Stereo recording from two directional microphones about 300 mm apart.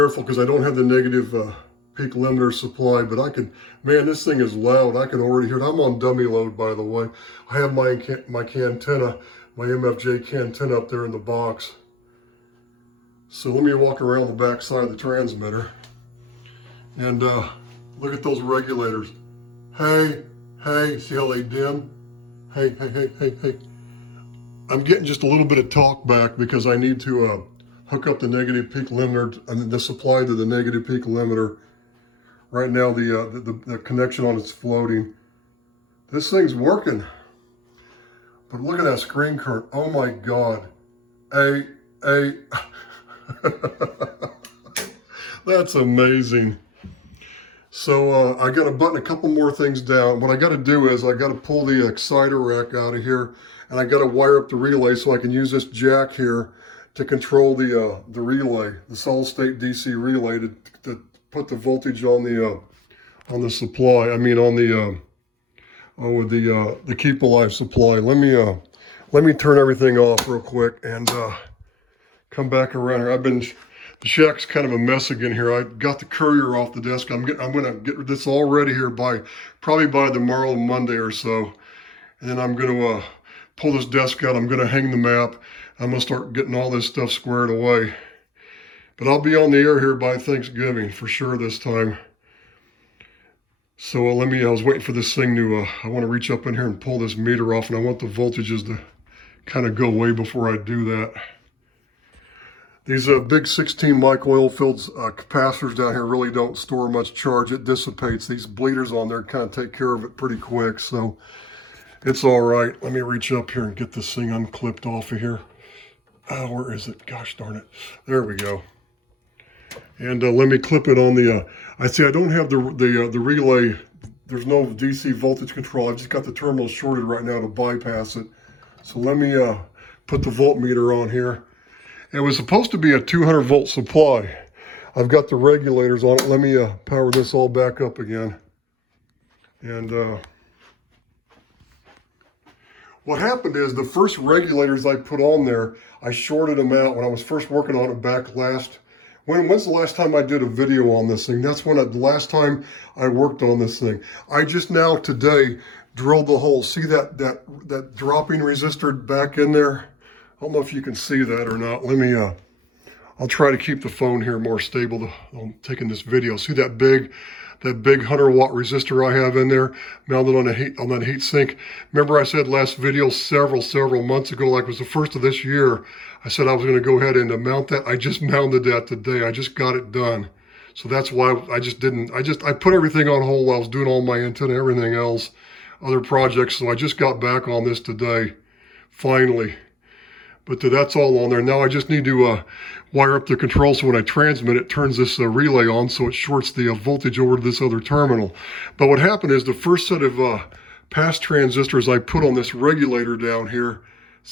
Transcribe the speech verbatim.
Careful because I don't have the negative uh, peak limiter supply, but I can, man, this thing is loud. I can already hear it. I'm on dummy load, by the way. I have my, my Cantenna, my M F J Cantenna up there in the box. So let me walk around the back side of the transmitter and uh, look at those regulators. Hey, hey, see how they dim? Hey, hey, hey, hey, hey. I'm getting just a little bit of talk back because I need to uh, hook up the negative peak limiter, I mean, the supply to the negative peak limiter. Right now the, uh, the, the, the connection on it's floating. This thing's working. But look at that screen current. Oh my God. Hey, hey. That's amazing. So uh, I got to button a couple more things down. What I got to do is I got to pull the exciter rack out of here, and I got to wire up the relay so I can use this jack here to control the uh, the relay, the solid state D C relay, to, to put the voltage on the uh, on the supply. I mean on the uh, oh, with the uh, the Keep Alive supply. Let me uh, let me turn everything off real quick and uh, come back around here. I've been. The shack's kind of a mess again here. I got the courier off the desk. I'm, get, I'm gonna get this all ready here by, probably by tomorrow, Monday or so. And then I'm gonna uh, pull this desk out. I'm gonna hang the map. I'm gonna start getting all this stuff squared away. But I'll be on the air here by Thanksgiving for sure this time. So uh, let me, I was waiting for this thing to, uh, I wanna reach up in here and pull this meter off, and I want the voltages to kind of go away before I do that. These uh, big sixteen mic oil filled uh, capacitors down here really don't store much charge. It dissipates. These bleeders on there kind of take care of it pretty quick, so it's all right. Let me reach up here and get this thing unclipped off of here. Oh, where is it? Gosh darn it. There we go. And uh, let me clip it on the, uh, I see I don't have the, the, uh, the relay. There's no D C voltage control. I've just got the terminal shorted right now to bypass it. So let me uh, put the voltmeter on here. It was supposed to be a two hundred volt supply. I've got the regulators on it. Let me uh, power this all back up again. And uh, what happened is the first regulators I put on there, I shorted them out when I was first working on it back last. When, when's the last time I did a video on this thing? That's when I, the last time I worked on this thing. I just now today drilled the hole. See that, that, that dropping resistor back in there? I don't know if you can see that or not. Let me, uh, I'll try to keep the phone here more stable. I'm taking this video. See that big, that big one hundred watt resistor I have in there mounted on a heat, on that heat sink? Remember I said last video several, several months ago, like it was the first of this year, I said I was going to go ahead and mount that. I just mounted that today. I just got it done. So that's why I just didn't, I just, I put everything on hold while I was doing all my antenna, everything else, other projects. So I just got back on this today, finally. But that's all on there. Now I just need to uh, wire up the control so when I transmit, it turns this uh, relay on so it shorts the uh, voltage over to this other terminal. But what happened is the first set of uh, pass transistors I put on this regulator down here,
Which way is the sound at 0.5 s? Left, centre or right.
Centre.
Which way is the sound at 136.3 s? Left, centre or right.
Centre.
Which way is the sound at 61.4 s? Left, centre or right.
Centre.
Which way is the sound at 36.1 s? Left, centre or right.
Centre.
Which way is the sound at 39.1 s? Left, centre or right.
Centre.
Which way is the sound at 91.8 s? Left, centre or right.
Centre.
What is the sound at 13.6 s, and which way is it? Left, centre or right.
Speech, centre.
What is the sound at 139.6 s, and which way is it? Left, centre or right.
Speech, centre.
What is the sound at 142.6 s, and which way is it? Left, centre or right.
Speech, centre.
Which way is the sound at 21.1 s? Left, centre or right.
Centre.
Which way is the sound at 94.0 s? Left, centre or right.
Centre.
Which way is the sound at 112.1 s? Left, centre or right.
Centre.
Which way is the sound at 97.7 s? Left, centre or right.
Centre.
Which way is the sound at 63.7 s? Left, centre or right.
Centre.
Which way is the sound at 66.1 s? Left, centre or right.
Centre.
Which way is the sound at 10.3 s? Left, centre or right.
Centre.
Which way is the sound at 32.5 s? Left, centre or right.
Centre.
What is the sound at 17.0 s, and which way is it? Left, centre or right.
Speech, centre.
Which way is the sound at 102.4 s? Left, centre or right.
Centre.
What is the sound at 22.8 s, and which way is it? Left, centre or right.
A man's voice, centre.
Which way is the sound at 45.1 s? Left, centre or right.
Centre.